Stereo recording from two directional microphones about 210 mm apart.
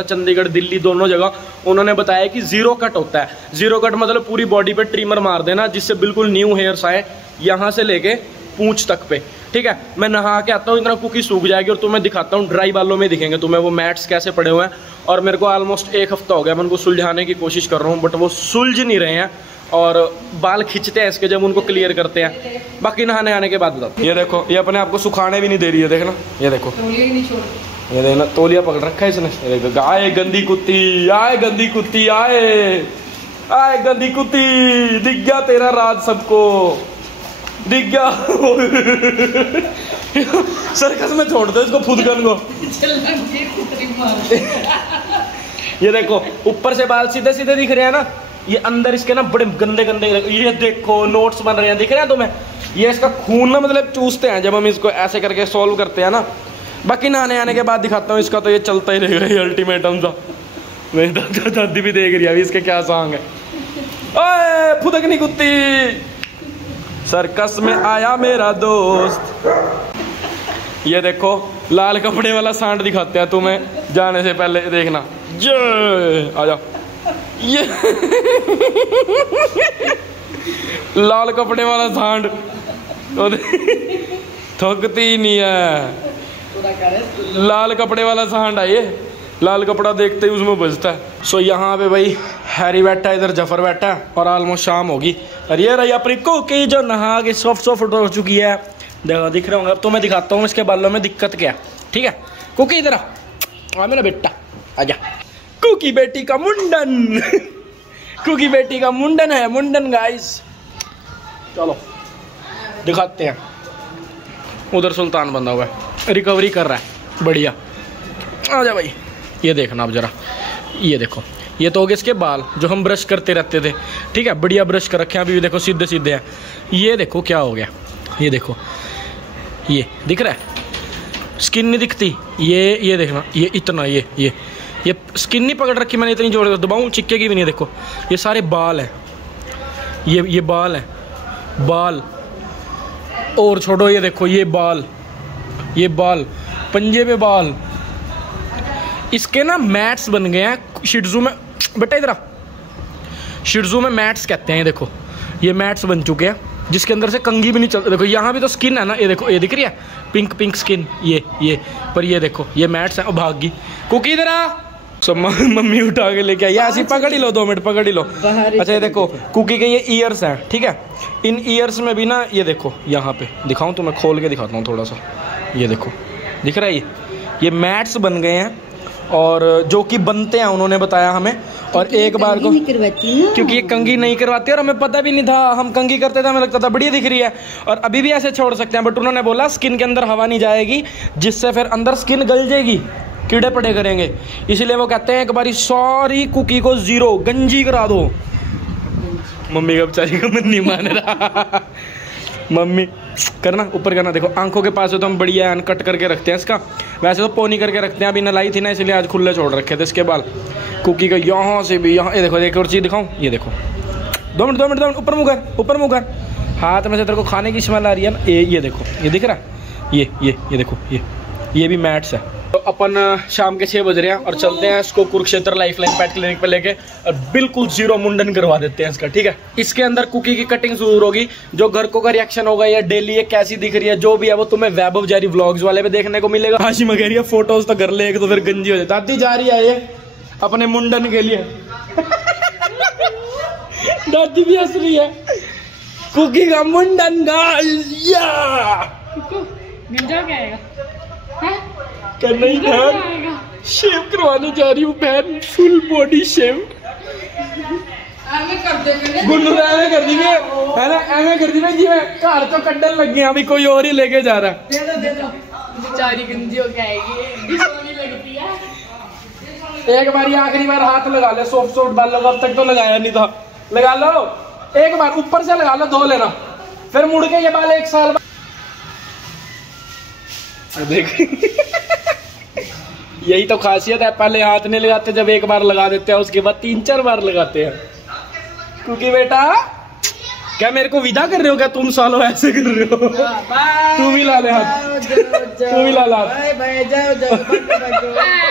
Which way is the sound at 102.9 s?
35° left (ahead or behind).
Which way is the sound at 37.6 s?
5° left (ahead or behind).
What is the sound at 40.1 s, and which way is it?
A man's voice, 10° left (ahead or behind).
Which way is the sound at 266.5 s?
10° left (ahead or behind).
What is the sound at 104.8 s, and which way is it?
A man's voice, 20° left (ahead or behind).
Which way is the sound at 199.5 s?
5° left (ahead or behind).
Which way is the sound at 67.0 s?
10° left (ahead or behind).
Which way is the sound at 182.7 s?
35° left (ahead or behind).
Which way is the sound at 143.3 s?
20° left (ahead or behind).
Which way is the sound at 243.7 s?
25° right (ahead or behind).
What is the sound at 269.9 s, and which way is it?
A man's voice, 20° right (ahead or behind).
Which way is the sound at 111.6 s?
5° left (ahead or behind).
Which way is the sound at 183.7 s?
5° left (ahead or behind).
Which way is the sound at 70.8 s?
10° left (ahead or behind).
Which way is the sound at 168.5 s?
10° left (ahead or behind).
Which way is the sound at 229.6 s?
5° left (ahead or behind).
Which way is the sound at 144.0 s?
Centre (ahead or behind).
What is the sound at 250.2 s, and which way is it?
A woman's voice, 50° left (ahead or behind).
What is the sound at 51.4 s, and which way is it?
A man's voice, 5° left (ahead or behind).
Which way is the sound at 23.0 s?
10° left (ahead or behind).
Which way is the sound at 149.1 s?
5° left (ahead or behind).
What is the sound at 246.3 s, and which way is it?
Speech, 15° left (ahead or behind).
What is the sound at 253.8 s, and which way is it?
A woman's voice, 10° right (ahead or behind).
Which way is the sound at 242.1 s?
15° right (ahead or behind).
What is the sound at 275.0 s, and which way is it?
A man's voice, centre (ahead or behind).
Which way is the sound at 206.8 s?
10° left (ahead or behind).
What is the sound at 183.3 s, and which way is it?
A man's voice, 5° left (ahead or behind).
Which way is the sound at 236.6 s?
Centre (ahead or behind).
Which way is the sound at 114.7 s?
5° left (ahead or behind).